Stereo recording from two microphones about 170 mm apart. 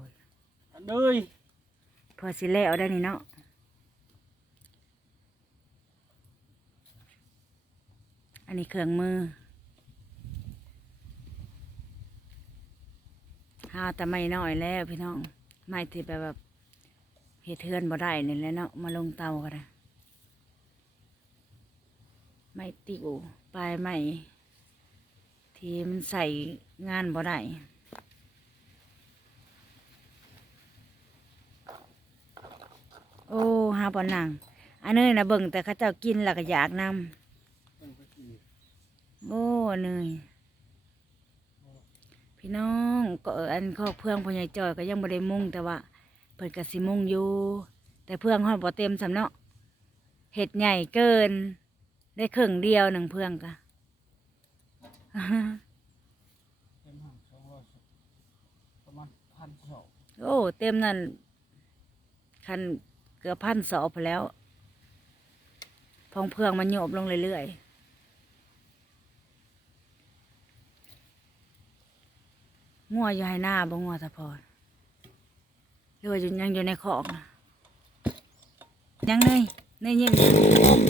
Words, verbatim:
เลยพอสิแล้วได้นี่เนาะอันนี้เครื่องมือหาแต่ไม่น้อยแล้วพี่น้องไม่ที่แบบแบบเฮ็ดเทือนบ่ได้นี่แหละเนาะมาลงเตากันนะไม่ติวปลายไม่ที่มันใส่งานบ่ได้โอ้หาบ่อนังอันนี้นะเบิ่งแต่เขาเจ้ากินแล้วก็อยากนำโอ้เนยพี่น้องก็อันข้อเพื่องพ่อใหญ่จอยก็ยังบ่ได้มุ่งแต่ว่าเปิดกระสิมุ่งอยู่แต่เพื่องห้องบ่เต็มสำเนาะเห็ดใหญ่เกินได้ครึ่งเดียวหนึ่งเพื่องกะโอ้เต็มนั่นคันเกือบพันสอบไปแล้วพองเพื่องมันโยบลงเรื่อยๆงัวอยู่ให้หน้าบ่งัวตะพอหรือว่ายังอยู่ในคอกยังเลยในยิ้ม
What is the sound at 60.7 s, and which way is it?
Speech, 5° left (ahead or behind).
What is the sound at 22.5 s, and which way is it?
Speech, 5° left (ahead or behind).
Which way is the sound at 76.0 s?
15° left (ahead or behind).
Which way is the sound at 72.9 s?
15° left (ahead or behind).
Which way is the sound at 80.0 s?
40° left (ahead or behind).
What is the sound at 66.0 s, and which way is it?
Speech, 5° left (ahead or behind).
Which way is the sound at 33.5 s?
5° left (ahead or behind).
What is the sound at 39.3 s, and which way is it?
Speech, centre (ahead or behind).